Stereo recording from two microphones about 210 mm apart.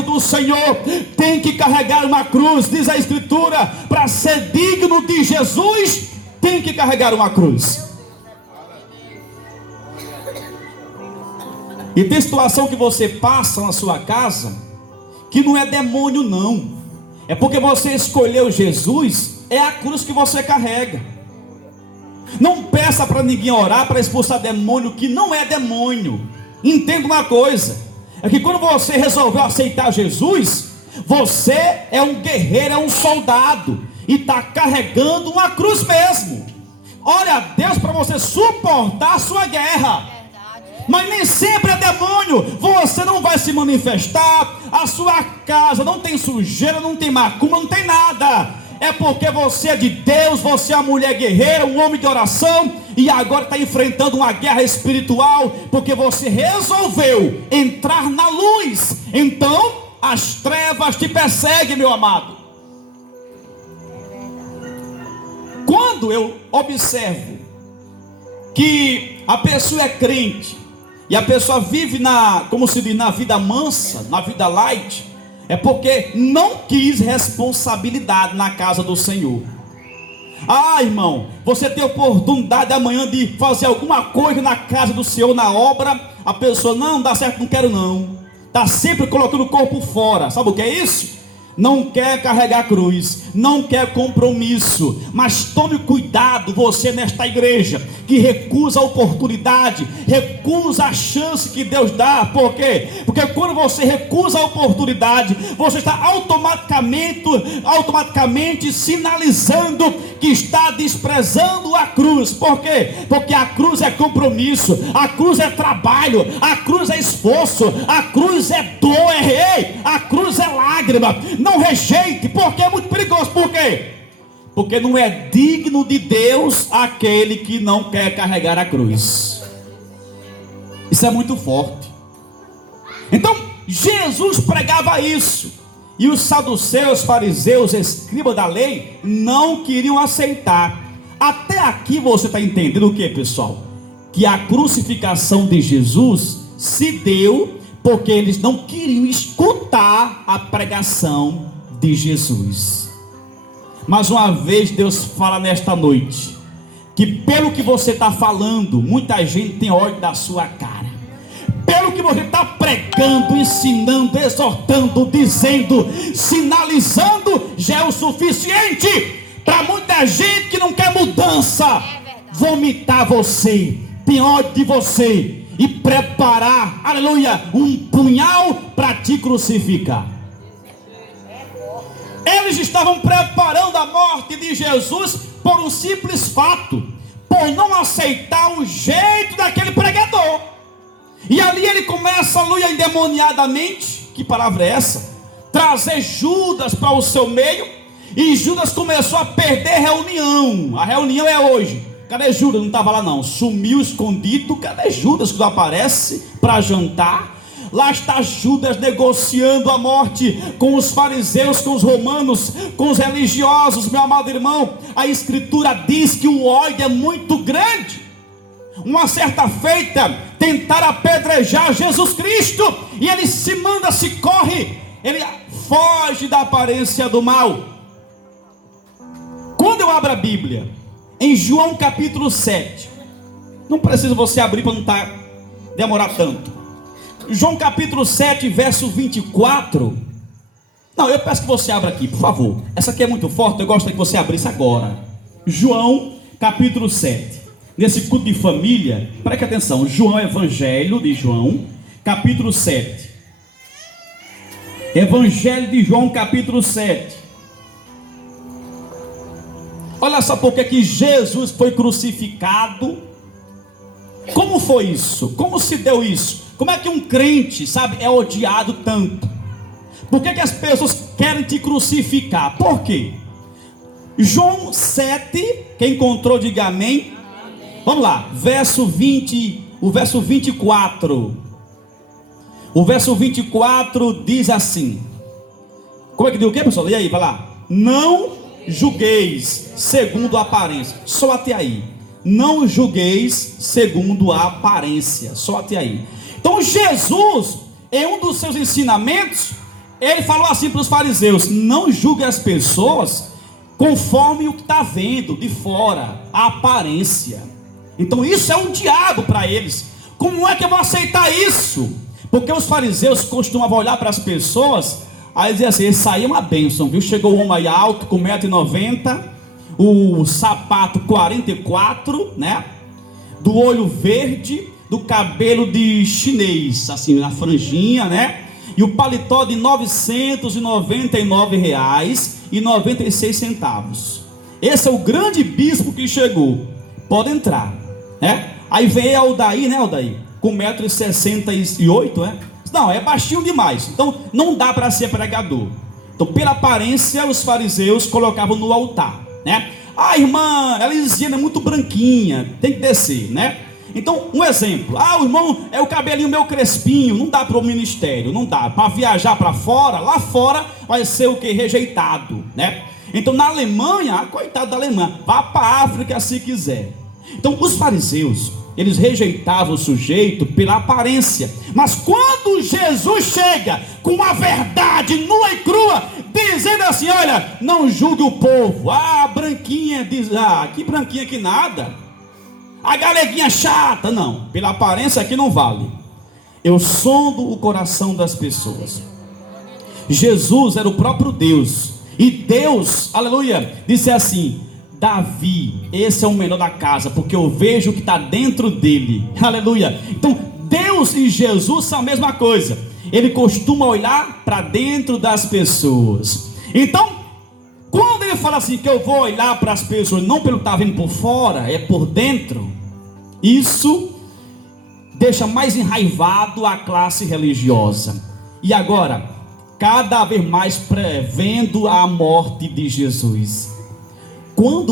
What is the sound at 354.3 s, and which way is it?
A man's voice, 40° left (ahead or behind).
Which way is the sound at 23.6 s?
40° left (ahead or behind).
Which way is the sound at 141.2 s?
40° left (ahead or behind).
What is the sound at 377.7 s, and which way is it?
Speech, 35° left (ahead or behind).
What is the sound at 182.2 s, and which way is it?
A man's voice, 40° left (ahead or behind).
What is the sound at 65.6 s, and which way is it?
Speech, 40° left (ahead or behind).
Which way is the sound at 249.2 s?
35° left (ahead or behind).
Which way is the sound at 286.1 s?
40° left (ahead or behind).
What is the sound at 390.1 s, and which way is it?
Speech, 40° left (ahead or behind).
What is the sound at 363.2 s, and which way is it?
A man's voice, 35° left (ahead or behind).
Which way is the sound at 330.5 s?
35° left (ahead or behind).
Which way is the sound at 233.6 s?
35° left (ahead or behind).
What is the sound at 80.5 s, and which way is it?
A man's voice, 35° left (ahead or behind).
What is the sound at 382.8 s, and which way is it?
Speech, 35° left (ahead or behind).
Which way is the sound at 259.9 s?
40° left (ahead or behind).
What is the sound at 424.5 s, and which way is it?
A man's voice, 40° left (ahead or behind).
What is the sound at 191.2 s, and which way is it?
A man's voice, 40° left (ahead or behind).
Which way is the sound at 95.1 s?
35° left (ahead or behind).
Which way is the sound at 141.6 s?
40° left (ahead or behind).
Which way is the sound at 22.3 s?
40° left (ahead or behind).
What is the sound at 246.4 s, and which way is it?
Speech, 35° left (ahead or behind).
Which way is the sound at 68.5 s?
35° left (ahead or behind).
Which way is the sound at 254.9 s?
35° left (ahead or behind).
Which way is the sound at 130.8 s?
40° left (ahead or behind).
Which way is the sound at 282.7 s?
40° left (ahead or behind).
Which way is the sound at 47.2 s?
40° left (ahead or behind).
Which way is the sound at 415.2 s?
40° left (ahead or behind).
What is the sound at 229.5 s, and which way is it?
A man's voice, 40° left (ahead or behind).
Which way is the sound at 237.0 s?
35° left (ahead or behind).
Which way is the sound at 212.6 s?
40° left (ahead or behind).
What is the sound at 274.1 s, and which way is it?
A man's voice, 40° left (ahead or behind).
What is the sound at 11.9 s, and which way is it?
A man's voice, 35° left (ahead or behind).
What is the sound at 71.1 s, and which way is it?
A man's voice, 35° left (ahead or behind).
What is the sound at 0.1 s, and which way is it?
A man's voice, 35° left (ahead or behind).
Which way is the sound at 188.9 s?
35° left (ahead or behind).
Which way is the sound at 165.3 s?
40° left (ahead or behind).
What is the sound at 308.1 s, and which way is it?
Speech, 40° left (ahead or behind).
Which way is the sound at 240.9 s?
40° left (ahead or behind).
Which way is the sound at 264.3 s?
40° left (ahead or behind).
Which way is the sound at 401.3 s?
40° left (ahead or behind).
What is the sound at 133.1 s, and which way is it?
A man's voice, 40° left (ahead or behind).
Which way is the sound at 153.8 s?
35° left (ahead or behind).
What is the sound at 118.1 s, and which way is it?
A man's voice, 40° left (ahead or behind).